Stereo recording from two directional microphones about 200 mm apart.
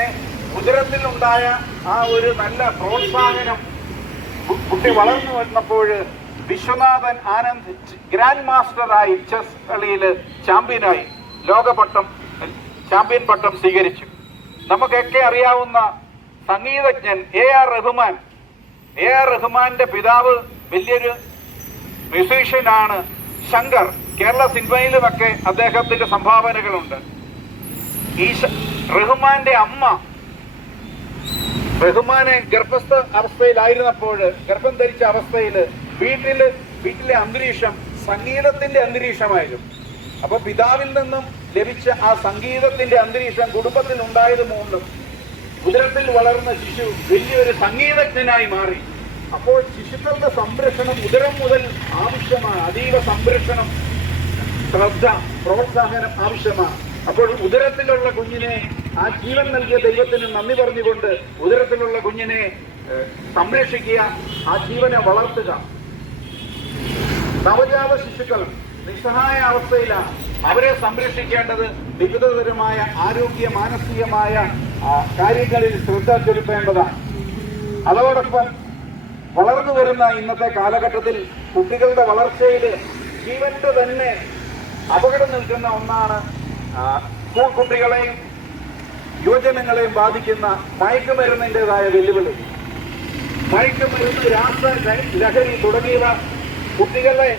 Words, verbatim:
ഉദരത്തിലുണ്ടായ ആ ഒരു നല്ല പ്രോത്സാഹനം കുട്ടി വളർന്നു വന്നപ്പോൾ വിശ്വനാഥൻ ആനന്ദ് ഗ്രാൻഡ് മാസ്റ്ററായി ചെസ് കളിയിൽ ചാമ്പ്യനായി ലോകപട്ടം ചാമ്പ്യൻ പട്ടം സ്വീകരിച്ചു. നമുക്കൊക്കെ അറിയാവുന്ന സംഗീതജ്ഞൻ A R Rahman A R റഹ്മാന്റെ പിതാവ് വലിയൊരു മ്യൂസീഷ്യനാണ് ശങ്കർ. കേരള സിനിമയിലുമൊക്കെ അദ്ദേഹത്തിന്റെ സംഭാവനകളുണ്ട്. ഈ റഹ്മാന്റെ അമ്മ റഹ്മാനെ ഗർഭസ്ഥ അവസ്ഥയിലായിരുന്നപ്പോൾ ഗർഭം ധരിച്ച അവസ്ഥയിൽ വീട്ടില് വീട്ടിലെ അന്തരീക്ഷം സംഗീതത്തിന്റെ അന്തരീക്ഷമായിരുന്നു. അപ്പൊ പിതാവിൽ നിന്നും ലഭിച്ച ആ സംഗീതത്തിന്റെ അന്തരീക്ഷം കുടുംബത്തിൽ ഉണ്ടായത് മൂന്നും ഉദരത്തിൽ വളർന്ന ശിശു വലിയൊരു സംഗീതജ്ഞനായി മാറി. അപ്പോൾ ശിശുക്കളുടെ സംരക്ഷണം ഉദരം മുതൽ ആവശ്യമാണ്. അതീവ സംരക്ഷണം, ശ്രദ്ധ, പ്രോത്സാഹനം ആവശ്യമാണ്. അപ്പോൾ ഉദരത്തിലുള്ള കുഞ്ഞിനെ ആ ജീവൻ നൽകിയ ദൈവത്തിന് നന്ദി പറഞ്ഞുകൊണ്ട് ഉദരത്തിലുള്ള കുഞ്ഞിനെ സംരക്ഷിക്കുക, ആ ജീവനെ വളർത്തുക. നവജാത ശിശുക്കൾ നിസ്സഹായ അവസ്ഥയിലാണ്. അവരെ സംരക്ഷിക്കേണ്ടത് വിവിധതരമായ ആരോഗ്യ മാനസികമായ കാര്യങ്ങളിൽ ശ്രദ്ധ ചെലുത്തേണ്ടതാണ്. അതോടൊപ്പം വളർന്നു വരുന്ന ഇന്നത്തെ കാലഘട്ടത്തിൽ കുട്ടികളുടെ വളർച്ചയിൽ ജീവന്റെ തന്നെ അപകടം നിൽക്കുന്ന ഒന്നാണ് സ്കൂൾ കുട്ടികളെയും യുവജനങ്ങളെയും ബാധിക്കുന്ന മയക്കുമരുന്നിൻ്റെതായ വെല്ലുവിളി. മയക്കുമരുന്ന്, രാസ ലഹരി തുടങ്ങിയവ കുട്ടികളെ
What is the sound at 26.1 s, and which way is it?
A man's voice, centre (ahead or behind).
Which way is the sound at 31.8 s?
20° left (ahead or behind).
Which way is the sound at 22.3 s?
35° left (ahead or behind).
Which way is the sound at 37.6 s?
40° left (ahead or behind).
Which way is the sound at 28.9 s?
5° left (ahead or behind).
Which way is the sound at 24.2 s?
35° left (ahead or behind).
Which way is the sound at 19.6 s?
35° left (ahead or behind).